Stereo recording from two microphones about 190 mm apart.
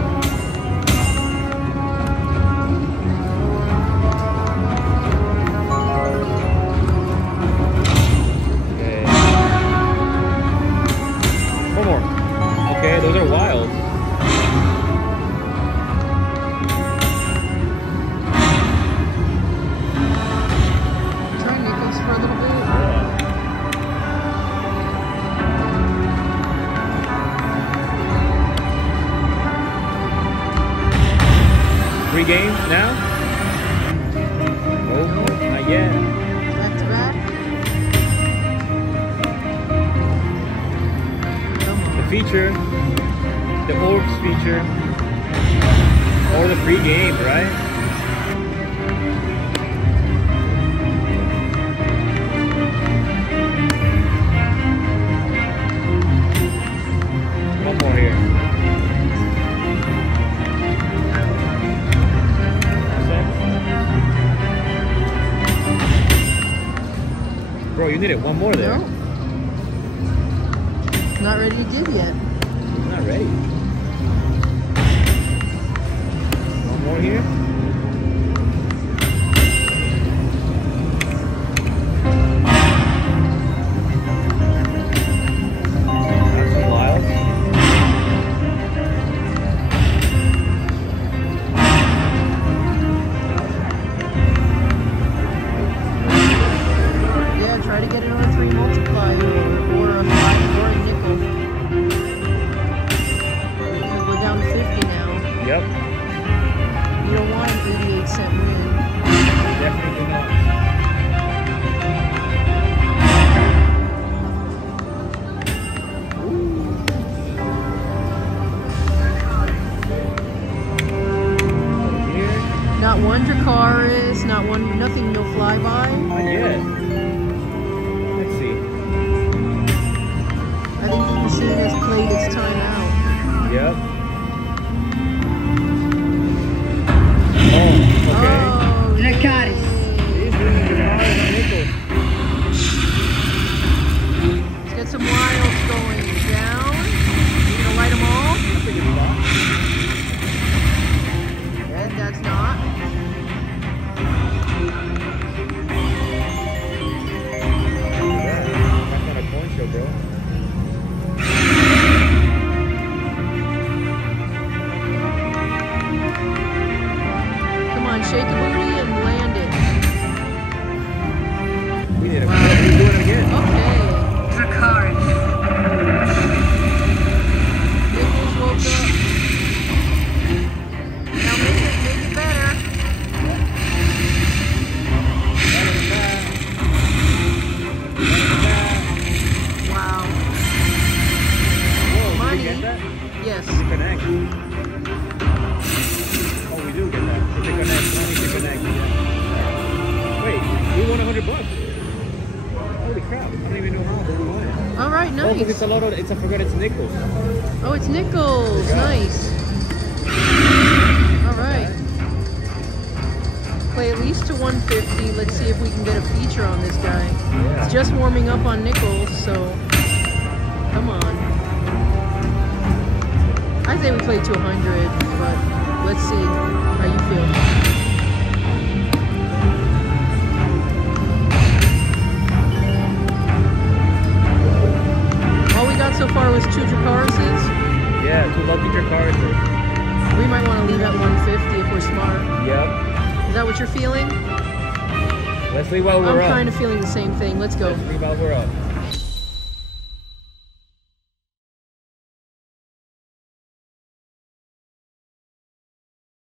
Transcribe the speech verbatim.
Those are wild. Try and make those for a little bit. Yeah. Three games now? Oh, nope. Not yet. Back to back. The feature. The Orbs feature, or the free game, right? One more here. Bro, you needed one more there. No. Not ready to give yet. Not ready. One more here. Got some wilds. Yeah, try to get it on a three multiplier or, or a five or a nickel. We're down to fifty now. Yep. You don't want an eighty-eight cent win. Definitely not. Here. Not one Dracarys, not one, nothing, no flyby. Not yet. Let's see. I think this machine has played its time out. Yep. Dracarys. Let's get some wilds going. Down. You gonna light them all? That's a good spot. And that's not. Yeah, that's not a coin show, bro. Come on, shake a booty. We did it. Wow. We're doing it again. Okay. Dracarys. Nichols woke up. Now make it, make it better. Wow. Whoa, money. Did you get that? Yes. Did you connect? Oh, we do get that. Did you connect? Money to connect. Wait, we won a hundred bucks. Holy crap, I don't even know how, but we won it. Alright, nice. Oh, because it's a lot of, it's, I forgot it's nickels. Oh, it's nickels. Nice. Alright. Play at least to one fifty. Let's see if we can get a feature on this guy. Yeah. It's just warming up on nickels, so come on. I say we play to one hundred, but let's see how you feel. So far was two Dracaryses? Yeah, two lucky Dracaryses. We might want to leave at one fifty if we're smart. Yep. Is that what you're feeling? Let's leave while we're I'm up. I'm kind of feeling the same thing. Let's go. Let's leave while we're up.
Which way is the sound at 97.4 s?
15° right (ahead or behind).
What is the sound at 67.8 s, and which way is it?
Vehicle, 60° left (ahead or behind).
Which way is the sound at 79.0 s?
Centre (ahead or behind).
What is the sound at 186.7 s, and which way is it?
Music, centre (ahead or behind).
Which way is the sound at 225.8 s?
10° right (ahead or behind).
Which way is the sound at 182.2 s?
5° left (ahead or behind).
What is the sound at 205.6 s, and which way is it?
Vehicle, 60° left (ahead or behind).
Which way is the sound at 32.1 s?
65° left (ahead or behind).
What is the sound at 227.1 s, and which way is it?
Speech, centre (ahead or behind).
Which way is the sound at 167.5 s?
Centre (ahead or behind).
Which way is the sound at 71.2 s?
15° right (ahead or behind).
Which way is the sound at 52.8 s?
Centre (ahead or behind).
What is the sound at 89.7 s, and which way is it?
Music, centre (ahead or behind).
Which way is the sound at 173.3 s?
Centre (ahead or behind).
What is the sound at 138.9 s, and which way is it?
Music, 45° right (ahead or behind).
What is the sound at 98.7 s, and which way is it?
Music, 10° right (ahead or behind).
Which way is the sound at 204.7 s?
5° right (ahead or behind).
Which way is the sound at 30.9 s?
Centre (ahead or behind).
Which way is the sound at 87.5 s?
Centre (ahead or behind).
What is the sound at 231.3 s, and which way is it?
Music, centre (ahead or behind).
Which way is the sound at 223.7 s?
5° right (ahead or behind).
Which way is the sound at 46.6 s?
65° left (ahead or behind).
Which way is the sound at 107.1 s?
10° right (ahead or behind).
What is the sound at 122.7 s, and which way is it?
Speech, 15° right (ahead or behind).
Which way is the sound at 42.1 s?
60° left (ahead or behind).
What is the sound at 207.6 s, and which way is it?
Music, centre (ahead or behind).